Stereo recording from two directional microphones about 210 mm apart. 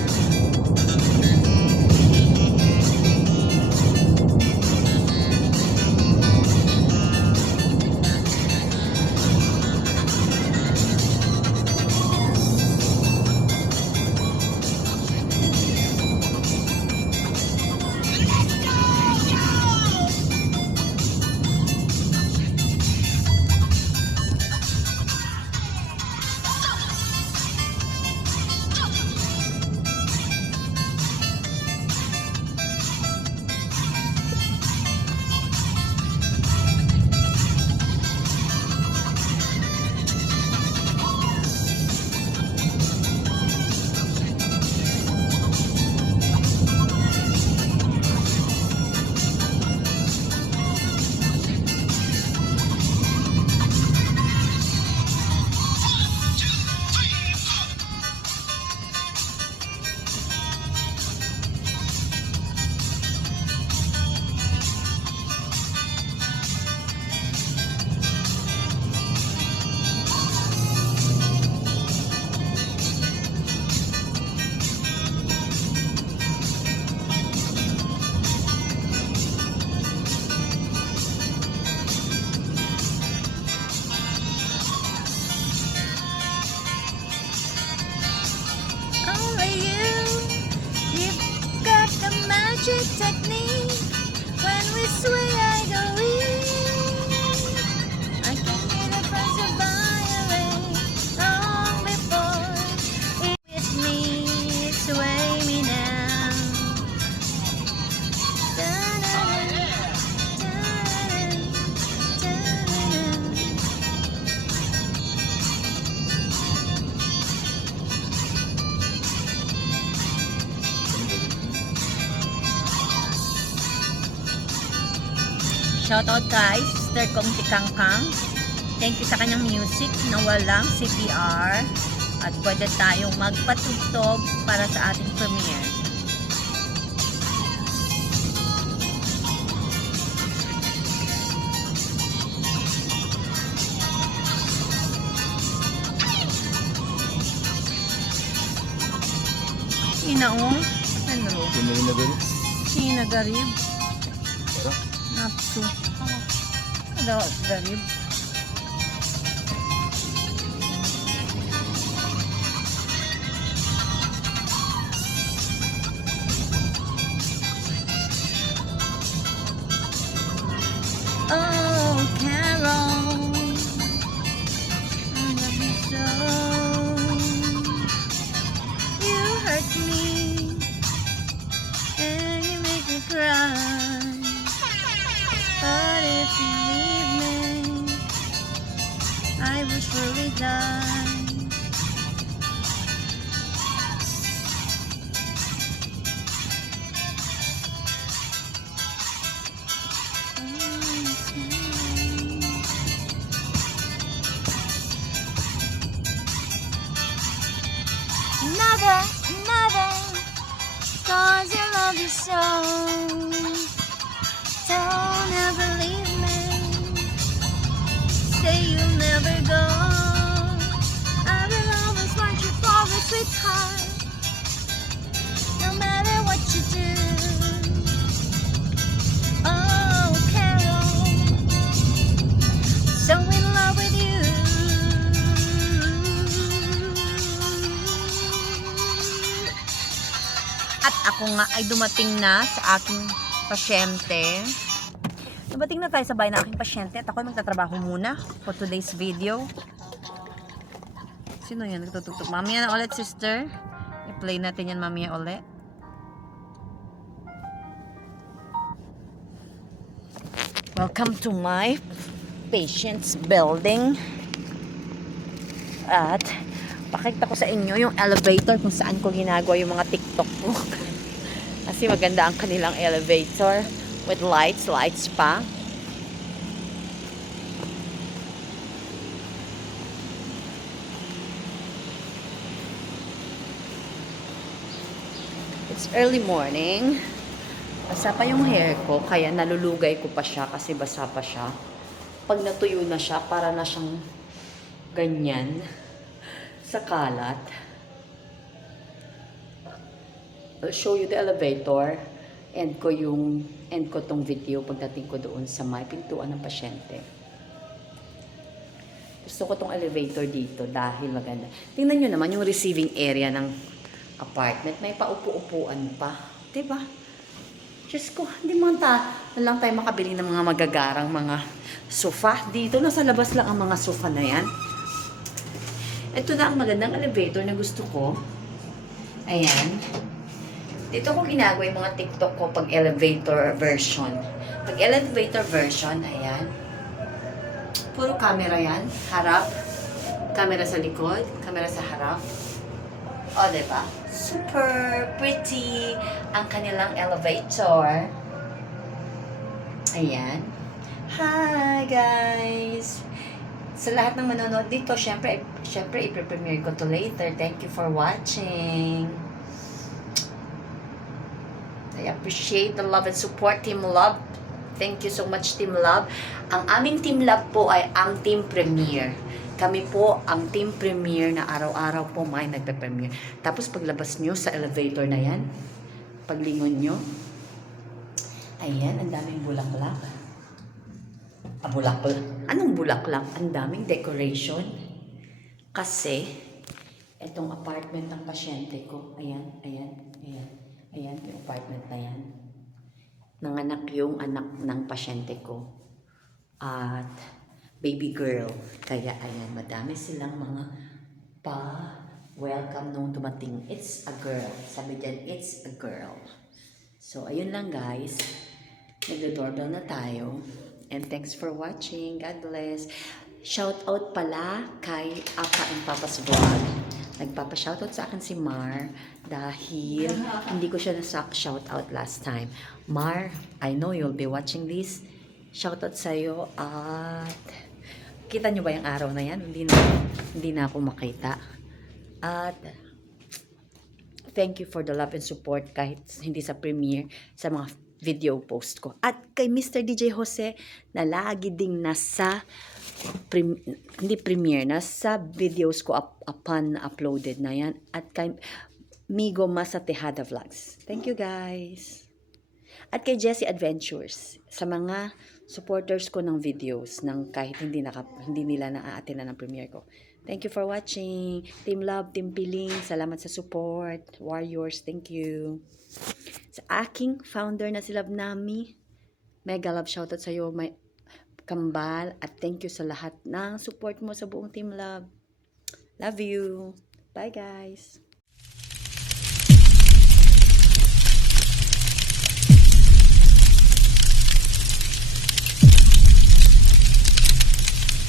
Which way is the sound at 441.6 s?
5° right (ahead or behind).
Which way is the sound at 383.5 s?
10° right (ahead or behind).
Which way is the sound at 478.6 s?
Centre (ahead or behind).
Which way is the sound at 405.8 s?
5° left (ahead or behind).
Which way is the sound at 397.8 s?
5° right (ahead or behind).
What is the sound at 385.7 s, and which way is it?
A woman's voice, centre (ahead or behind).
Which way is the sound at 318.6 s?
15° right (ahead or behind).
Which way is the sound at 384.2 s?
25° right (ahead or behind).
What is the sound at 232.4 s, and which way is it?
Music, 50° right (ahead or behind).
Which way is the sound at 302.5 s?
5° right (ahead or behind).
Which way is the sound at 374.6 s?
20° right (ahead or behind).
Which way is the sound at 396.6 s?
5° left (ahead or behind).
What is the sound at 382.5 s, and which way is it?
A woman's voice, centre (ahead or behind).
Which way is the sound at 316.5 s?
5° right (ahead or behind).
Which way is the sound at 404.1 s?
20° right (ahead or behind).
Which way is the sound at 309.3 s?
5° left (ahead or behind).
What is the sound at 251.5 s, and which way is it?
Speech, centre (ahead or behind).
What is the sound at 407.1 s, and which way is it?
Speech, 15° left (ahead or behind).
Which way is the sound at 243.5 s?
Centre (ahead or behind).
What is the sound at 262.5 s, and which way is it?
A woman's voice, 25° right (ahead or behind).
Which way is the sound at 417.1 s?
5° right (ahead or behind).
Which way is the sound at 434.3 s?
Centre (ahead or behind).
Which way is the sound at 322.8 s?
25° right (ahead or behind).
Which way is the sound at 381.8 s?
20° right (ahead or behind).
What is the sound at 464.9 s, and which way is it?
Speech, centre (ahead or behind).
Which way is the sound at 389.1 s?
10° left (ahead or behind).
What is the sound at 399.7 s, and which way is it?
A woman's voice, 25° right (ahead or behind).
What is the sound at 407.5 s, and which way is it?
A woman's voice, 5° left (ahead or behind).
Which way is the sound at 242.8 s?
50° right (ahead or behind).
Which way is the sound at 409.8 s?
Centre (ahead or behind).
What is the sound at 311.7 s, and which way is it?
A woman's voice, 10° right (ahead or behind).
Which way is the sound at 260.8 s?
Centre (ahead or behind).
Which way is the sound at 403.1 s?
10° left (ahead or behind).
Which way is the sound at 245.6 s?
10° left (ahead or behind).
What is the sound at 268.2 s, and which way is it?
Speech, 10° right (ahead or behind).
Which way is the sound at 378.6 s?
20° right (ahead or behind).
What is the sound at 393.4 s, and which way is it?
A woman's voice, 5° left (ahead or behind).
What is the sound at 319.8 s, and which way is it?
A woman's voice, 10° left (ahead or behind).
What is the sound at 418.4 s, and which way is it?
A woman's voice, centre (ahead or behind).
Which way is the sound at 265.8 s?
10° left (ahead or behind).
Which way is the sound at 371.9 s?
Centre (ahead or behind).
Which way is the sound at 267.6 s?
10° left (ahead or behind).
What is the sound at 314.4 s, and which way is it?
Speech, 25° right (ahead or behind).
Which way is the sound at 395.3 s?
Centre (ahead or behind).